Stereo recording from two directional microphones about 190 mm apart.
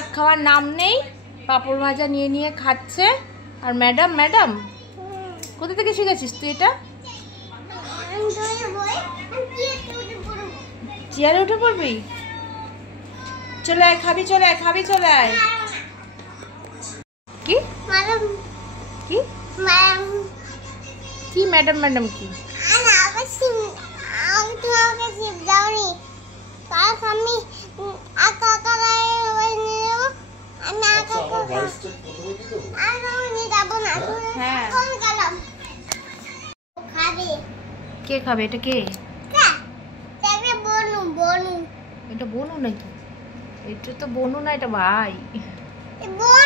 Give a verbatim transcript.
খাওয়ার নাম নেই, পাঁপড় ভাজা নিয়ে নিয়ে খাচ্ছে। আর ম্যাডাম ম্যাডাম কোথা থেকে শিখেছিস তুই এটা? চেয়ারে উঠে পড়বি? চলে আয়, খাবি চলে আয়, খাবি চলে আয়। কি কি কি ম্যাডাম ম্যাডাম কি? কে খাবে এটা? কে এটা? বনু নাকি? এটা তো বনু না, এটা ভাই।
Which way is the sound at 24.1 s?
10° right (ahead or behind).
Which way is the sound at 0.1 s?
25° left (ahead or behind).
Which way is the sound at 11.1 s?
30° left (ahead or behind).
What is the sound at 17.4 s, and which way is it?
Child singing, 10° right (ahead or behind).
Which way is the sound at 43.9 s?
15° left (ahead or behind).